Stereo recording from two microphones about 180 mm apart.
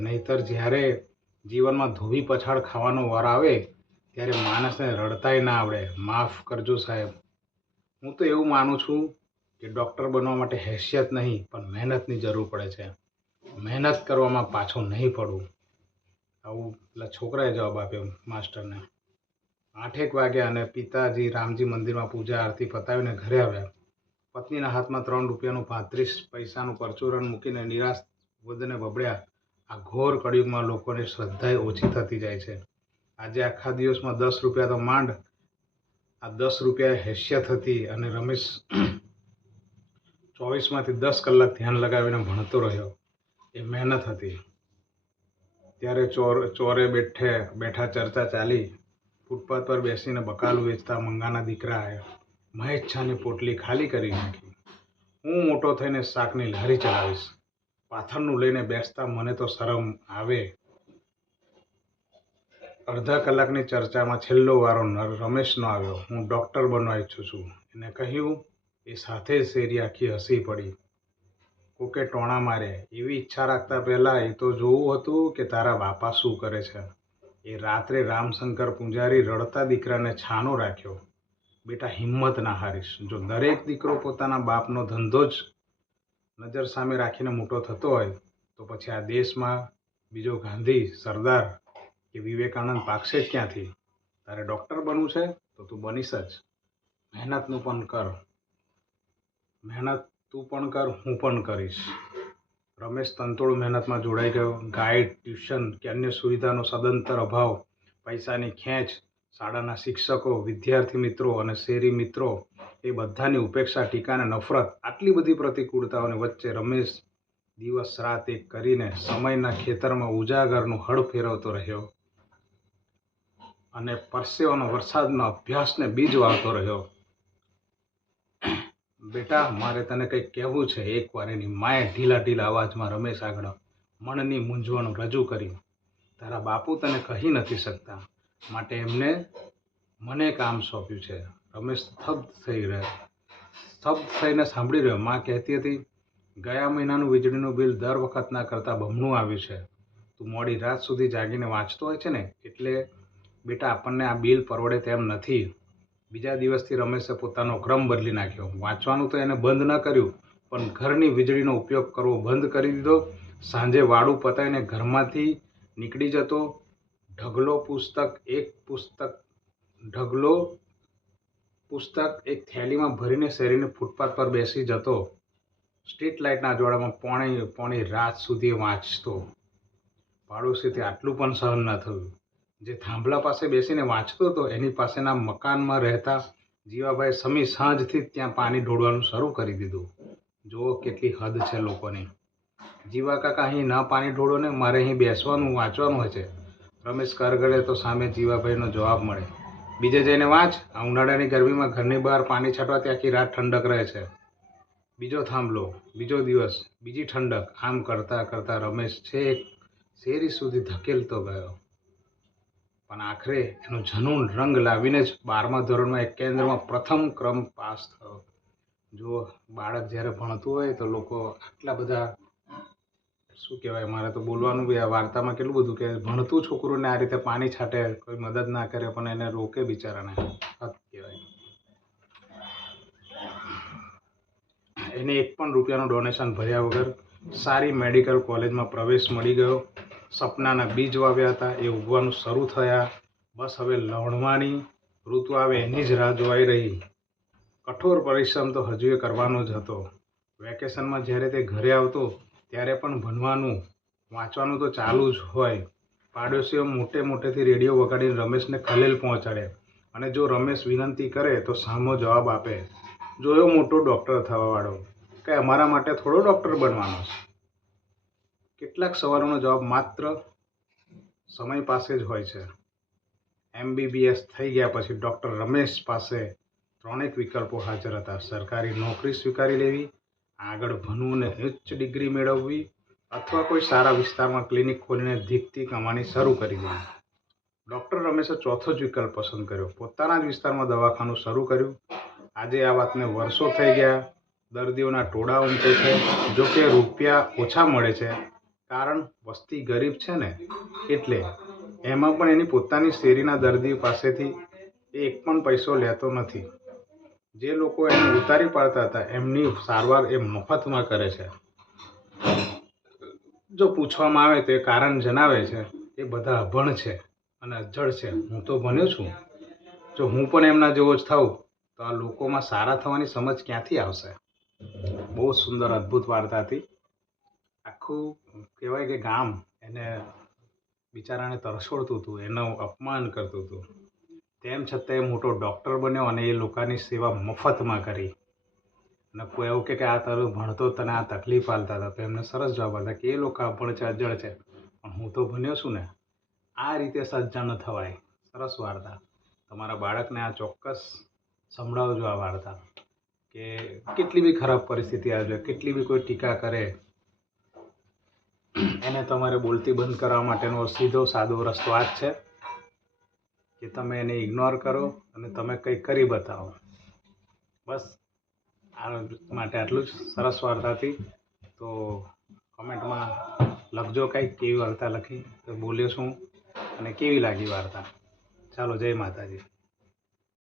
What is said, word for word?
નહીતર જ્યારે જીવનમાં ધોબી પછાડ ખાવાનો વાર આવે ત્યારે માણસને રડતાય ના આવડે. માફ કરજો સાહેબ. હું તો એવું માનું છું કે ડૉક્ટર બનવા માટે હેસિયત નહીં પણ મહેનતની જરૂર પડે છે. મહેનત કરવામાં પાછું નહીં પડવું. આવું પેલા છોકરાએ જવાબ આપ્યો માસ્ટરને. આઠેક વાગ્યા અને પિતાજી રામજી મંદિરમાં પૂજા આરતી પતાવીને ઘરે આવ્યા. પત્નીના હાથમાં ત્રણ રૂપિયાનું પાંત્રીસ પૈસાનું પરચુરણ મૂકીને નિરાશ વધને બબડ્યા. આ ઘોર કળિયુગમાં લોકોની શ્રદ્ધાએ ઓછી થતી જાય છે. આજે આખા દિવસમાં દસ રૂપિયા તો માંડ. આ દસ રૂપિયા હેસિયત હતી અને રમેશ ચોવીસમાંથી દસ કલાક ધ્યાન લગાવીને ભણતો રહ્યો. એ મહેનત હતી. ત્યારે ચોર ચોરે બેઠે બેઠા ચર્ચા ચાલી. ફૂટપાથ પર બેસીને બકાલું વેચતા મંગાના દીકરા આવ્યા. મહેચ્છાની પોટલી ખાલી કરી નાખી. હું મોટો થઈને શાકની લારી ચલાવીશ. પાથરનું લઈને બેસતા મને તો શરમ આવે. અડધા કલાકની ચર્ચામાં છેલ્લો વારો રમેશનો આવ્યો. હું ડૉક્ટર બનવા ઈચ્છું છું એને કહ્યું. એ સાથે જ શેરી આખી હસી પડી. કોકે ટોણા મારે. એવી ઈચ્છા રાખતા પહેલાં એ તો જોવું હતું કે તારા બાપા શું કરે છે. એ રાત્રે રામશંકર પૂંજારી રડતા દીકરાને છાનો રાખ્યો. બેટા હિંમત ના હારીશ. જો દરેક દીકરો પોતાના બાપનો ધંધો જ નજર સામે રાખીને મોટો થતો હોય તો પછી આ દેશમાં બીજો ગાંધી, સરદાર કે વિવેકાનંદ પાકશે જ ક્યાંથી. તારે ડૉક્ટર બનવું છે તો તું બનીશ જ. મહેનતનું પણ કર. મહેનત તું પણ કર, હું પણ કરીશ. રમેશ તંતોડ મહેનતમાં જોડાઈ ગયો. ગાઈડ, ટ્યુશન કે અન્ય સુવિધાનો સદંતર અભાવ, પૈસાની ખેંચ, શાળાના શિક્ષકો, વિદ્યાર્થી મિત્રો અને શેરી મિત્રો એ બધાની ઉપેક્ષા, ટીકા અને નફરત, આટલી બધી પ્રતિકૂળતાઓની વચ્ચે રમેશ દિવસ રાત એક કરીને સમયના ખેતરમાં ઉજાગરનું હળ ફેરવતો રહ્યો અને પરસેવાનો વરસાદના અભ્યાસને બીજ વાવતો રહ્યો. બેટા મારે તને કંઈક કહેવું છે. એકવાર એની માએ ઢીલા ઢીલા અવાજમાં રમેશ આગળ મનની મૂંઝવણ રજૂ કરી. તારા બાપુ તને કહી નથી શકતા માટે એમને મને કામ સોંપ્યું છે. રમેશ સ્તબ્ધ થઈ રહ્યો સ્તબ્ધ થઈને સાંભળી રહ્યો. માં કહેતી હતી ગયા મહિનાનું વીજળીનું બિલ દર વખતના કરતાં બમણું આવ્યું છે. તું મોડી રાત સુધી જાગીને વાંચતો હોય છે ને એટલે બેટા આપણને આ બિલ પરવડે તેમ નથી. બીજા દિવસથી રમેશે પોતાનો ક્રમ બદલી નાખ્યો. વાંચવાનું તો એને બંધ ન કર્યું પણ ઘરની વીજળીનો ઉપયોગ કરવો બંધ કરી દીધો. સાંજે વાડું પતાવીને ઘરમાંથી નીકળી જતો. ઢગલો પુસ્તક એક પુસ્તક ઢગલો પુસ્તક એક થેલીમાં ભરીને શેરીને ફૂટપાથ પર બેસી જતો. સ્ટ્રીટ લાઇટના અજવાળામાં પોણી પોણી રાત સુધી વાંચતો. પાડોશીથી આટલું પણ સહન ન થયું. જે થાંભલા પાસે બેસીને વાંચતો હતો એની પાસેના મકાનમાં રહેતા જીવાભાઈ સમી સાંજથી ત્યાં પાણી ઢોળવાનું શરૂ કરી દીધું. જુઓ કેટલી હદ છે લોકોની. જીવા કાકા અહીં ના પાણી ઢોળો ને, મારે અહીં બેસવાનું વાંચવાનું હોય છે. રમેશ કરગડે તો સામે જીવાભાઈનો જવાબ મળે. બીજે જઈને વાંચ. આ ઉનાળાની ગરમીમાં ઘરની બહાર પાણી છાંટવાથી આખી રાત ઠંડક રહે છે. બીજો થાંભલો, બીજો દિવસ, બીજી ઠંડક. આમ કરતાં કરતાં રમેશ છેક શેરી સુધી ધકેલતો ગયો, પણ આખરે એનો જનૂન રંગ લાવીને જ બારમા ધોરણમાં એક કેન્દ્રમાં પ્રથમ ક્રમ પાસ થયો. જો બાળક જ્યારે ભણતું હોય તો લોકો આટલા બધા શું કહેવાય, મારે તો બોલવાનું બી આ વાર્તામાં કેટલું બધું કે ભણતું છોકરુંને આ રીતે પાણી છાંટે, કોઈ મદદ ના કરે, પણ એને રોકે બિચારાને, હદ કહેવાય. એને એક પણ રૂપિયાનું ડોનેશન ભર્યા વગર સારી મેડિકલ કોલેજમાં પ્રવેશ મળી ગયો. સપનાના બીજ વાવ્યા હતા, એ ઉગવાનું શરૂ થયા. બસ હવે લણવાની ઋતુ આવે એની જ રાહ જોવાઈ રહી. કઠોર પરિશ્રમ તો હજુ એ કરવાનો જ હતો. વેકેશનમાં જ્યારે તે ઘરે આવતો ત્યારે પણ ભણવાનું વાંચવાનું તો ચાલુ જ હોય. પાડોશીઓ મોટે મોટેથી રેડિયો વગાડીને રમેશને ખલેલ પહોંચાડે, અને જો રમેશ વિનંતી કરે તો સામો જવાબ આપે, જોયો મોટો ડૉક્ટર થવાવાળો, કે અમારા માટે થોડો ડૉક્ટર બનવાનો છે. કેટલાક સવાલોનો જવાબ માત્ર સમય પાસે જ હોય છે. એમ બી બી એસ થઈ ગયા પછી ડૉક્ટર રમેશ પાસે ત્રણેક વિકલ્પો હાજર હતા. સરકારી નોકરી સ્વીકારી લેવી, આગળ ભણવું અને ઉચ્ચ ડિગ્રી મેળવવી, અથવા કોઈ સારા વિસ્તારમાં ક્લિનિક ખોલીને ધીકતી કમાણી શરૂ કરી દેવી. ડૉક્ટર રમેશે ચોથો જ વિકલ્પ પસંદ કર્યો. પોતાના જ વિસ્તારમાં દવાખાનું શરૂ કર્યું. આજે આ વાતને વર્ષો થઈ ગયા. દર્દીઓના ટોળા ઉમટે છે. જો કે રૂપિયા ઓછા મળે છે, કારણ વસ્તી ગરીબ છે ને, એટલે એમાં પણ એની પોતાની શેરીના દર્દી પાસેથી એ એક પણ પૈસો લેતો નથી. જે લોકો એને ઉતારી પાડતા હતા એમની સારવાર એ મફતમાં કરે છે. જો પૂછવામાં આવે તો એ કારણ જણાવે છે, એ બધા અભણ છે અને અજળ છે. હું તો ભણ્યો છું. જો હું પણ એમના જેવો જ થાઉં તો આ લોકોમાં સારા થવાની સમજ ક્યાંથી આવશે? બહુ સુંદર અદ્ભુત વાર્તા હતી. આખું કહેવાય કે ગામ એને બિચારાને તરછોડતું હતું, એનું અપમાન કરતું હતું. તેમ છતાં એ મોટો ડૉક્ટર બન્યો અને એ લોકોની સેવા મફતમાં કરી. અને કોઈ એવું કે આ તારું ભણતો તને આ તકલીફ આલતા હતા, તો એમને સરસ જવાબ હતા કે એ લોકો અભણ છે, અજળ છે, પણ હું તો ભણ્યો છું ને. આ રીતે સજ્જન થવાય. સરસ વાર્તા. તમારા બાળકને આ ચોક્કસ સંભળાવજો આ વાર્તા, કે કેટલી બી ખરાબ પરિસ્થિતિ આવે, કેટલી બી કોઈ ટીકા કરે, એને તમારે બોલતી બંધ કરવા માટેનો સીધો સાદો રસ્તો આ જ છે કે તમે એને ઇગ્નોર કરો અને તમે કંઈક કરી બતાવો. બસ આ માટે આટલું જ. સરસ વાર્તાથી. તો કમેન્ટમાં લખજો કંઈક કેવી વાર્તા લખી, તો બોલ્યો છું અને કેવી લાગી વાર્તા. ચાલો, જય માતાજી.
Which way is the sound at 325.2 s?
15° left (ahead or behind).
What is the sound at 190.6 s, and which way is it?
Speech, 10° left (ahead or behind).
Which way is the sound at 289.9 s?
5° left (ahead or behind).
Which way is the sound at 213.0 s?
5° left (ahead or behind).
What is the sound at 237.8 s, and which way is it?
A man's voice, 10° left (ahead or behind).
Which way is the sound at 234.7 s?
15° left (ahead or behind).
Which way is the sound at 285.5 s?
5° left (ahead or behind).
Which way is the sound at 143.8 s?
5° left (ahead or behind).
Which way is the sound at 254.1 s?
10° left (ahead or behind).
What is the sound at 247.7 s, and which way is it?
A man's voice, 5° left (ahead or behind).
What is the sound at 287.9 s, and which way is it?
Speech, 5° left (ahead or behind).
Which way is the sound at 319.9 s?
5° left (ahead or behind).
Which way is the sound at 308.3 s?
10° left (ahead or behind).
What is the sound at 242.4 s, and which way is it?
A man's voice, 5° left (ahead or behind).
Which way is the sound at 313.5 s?
5° left (ahead or behind).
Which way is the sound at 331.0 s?
5° left (ahead or behind).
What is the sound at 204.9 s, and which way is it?
A man's voice, 10° left (ahead or behind).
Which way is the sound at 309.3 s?
5° left (ahead or behind).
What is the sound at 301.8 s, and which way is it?
Speech, 5° left (ahead or behind).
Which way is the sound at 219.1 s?
5° left (ahead or behind).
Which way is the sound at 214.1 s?
5° left (ahead or behind).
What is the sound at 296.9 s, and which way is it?
Speech, 5° left (ahead or behind).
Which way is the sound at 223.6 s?
5° left (ahead or behind).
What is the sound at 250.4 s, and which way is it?
A man's voice, 5° left (ahead or behind).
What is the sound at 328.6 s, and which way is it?
Speech, 15° left (ahead or behind).